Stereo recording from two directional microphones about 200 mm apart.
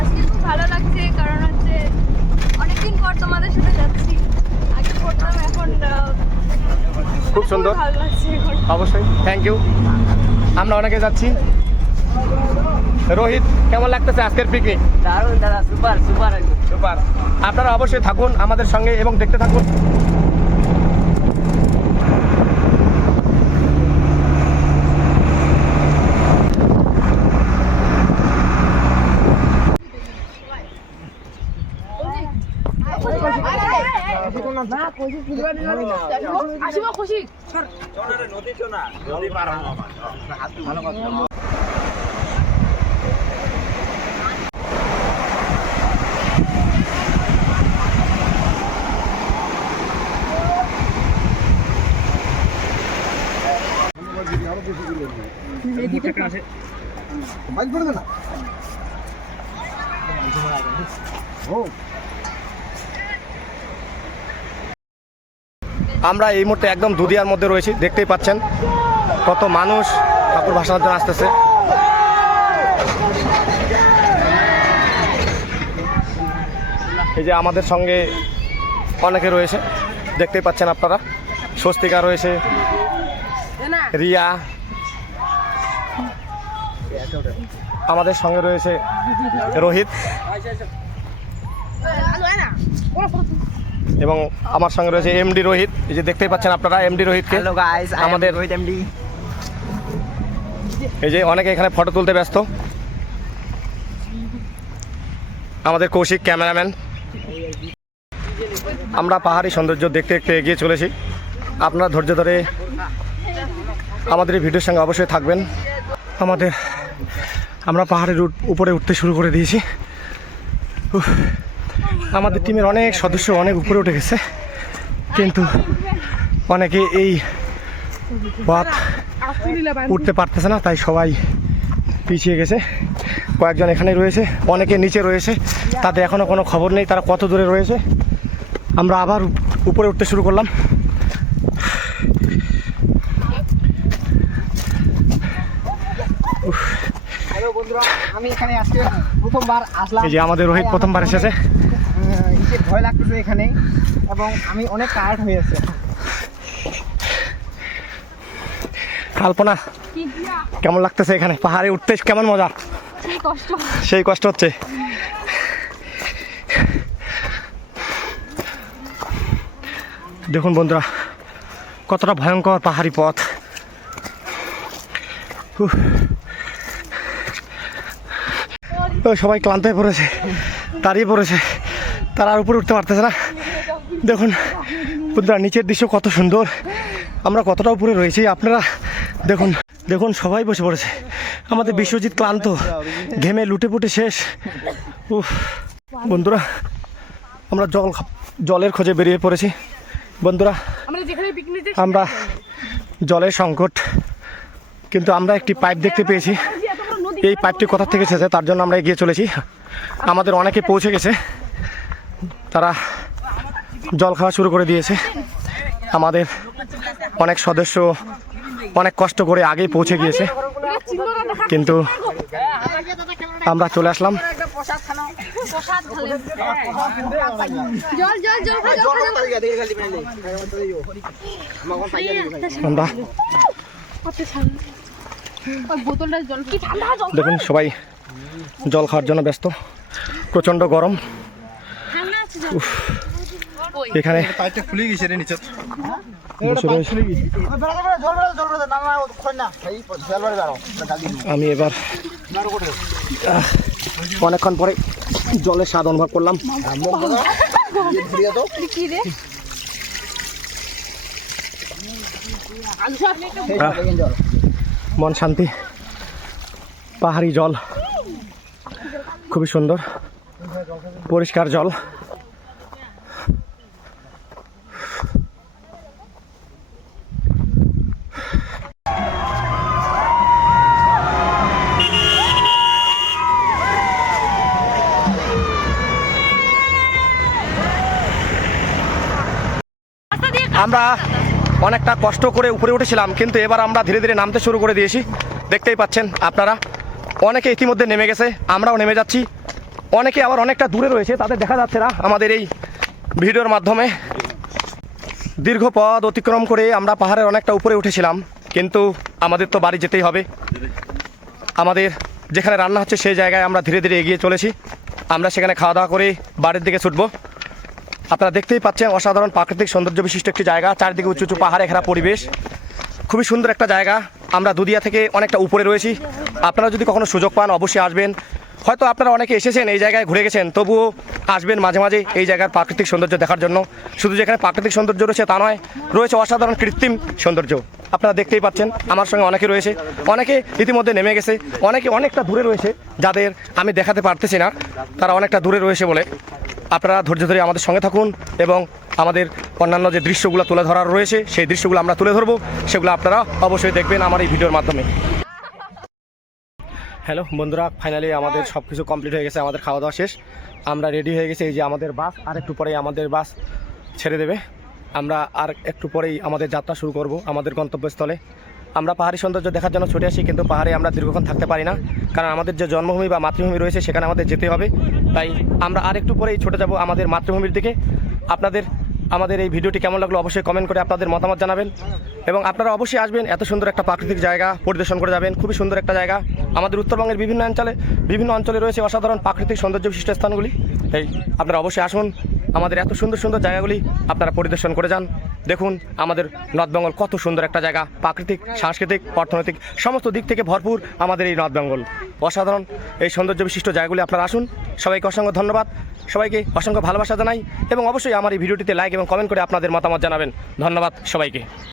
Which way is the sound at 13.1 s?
Centre (ahead or behind).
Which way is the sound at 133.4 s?
5° right (ahead or behind).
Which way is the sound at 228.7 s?
50° left (ahead or behind).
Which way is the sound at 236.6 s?
10° right (ahead or behind).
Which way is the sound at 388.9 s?
5° left (ahead or behind).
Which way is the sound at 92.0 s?
70° right (ahead or behind).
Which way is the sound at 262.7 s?
45° left (ahead or behind).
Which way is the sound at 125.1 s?
10° right (ahead or behind).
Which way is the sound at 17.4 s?
Centre (ahead or behind).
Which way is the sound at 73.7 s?
60° right (ahead or behind).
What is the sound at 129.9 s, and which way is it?
Speech, centre (ahead or behind).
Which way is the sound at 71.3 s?
30° right (ahead or behind).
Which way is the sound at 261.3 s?
45° left (ahead or behind).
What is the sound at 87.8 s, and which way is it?
A man's voice, 15° left (ahead or behind).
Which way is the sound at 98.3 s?
5° right (ahead or behind).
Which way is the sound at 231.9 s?
65° right (ahead or behind).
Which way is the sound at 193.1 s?
Centre (ahead or behind).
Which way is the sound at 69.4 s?
Centre (ahead or behind).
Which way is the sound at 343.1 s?
5° left (ahead or behind).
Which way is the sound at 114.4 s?
5° left (ahead or behind).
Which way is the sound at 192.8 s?
5° left (ahead or behind).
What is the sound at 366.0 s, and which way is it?
Speech, centre (ahead or behind).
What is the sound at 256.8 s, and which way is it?
Speech, 30° left (ahead or behind).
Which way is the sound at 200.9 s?
45° left (ahead or behind).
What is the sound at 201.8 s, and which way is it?
A man's voice, 15° right (ahead or behind).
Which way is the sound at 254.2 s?
20° left (ahead or behind).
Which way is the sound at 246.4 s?
30° right (ahead or behind).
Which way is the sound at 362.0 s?
15° left (ahead or behind).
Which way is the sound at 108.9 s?
5° right (ahead or behind).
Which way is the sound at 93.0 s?
50° right (ahead or behind).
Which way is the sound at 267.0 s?
5° left (ahead or behind).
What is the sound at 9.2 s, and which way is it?
Speech, centre (ahead or behind).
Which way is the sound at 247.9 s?
10° right (ahead or behind).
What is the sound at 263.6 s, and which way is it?
Speech, 10° left (ahead or behind).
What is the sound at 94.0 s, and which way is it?
Speech, centre (ahead or behind).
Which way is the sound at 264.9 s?
10° left (ahead or behind).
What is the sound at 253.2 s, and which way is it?
Speech, 35° left (ahead or behind).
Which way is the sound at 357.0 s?
5° left (ahead or behind).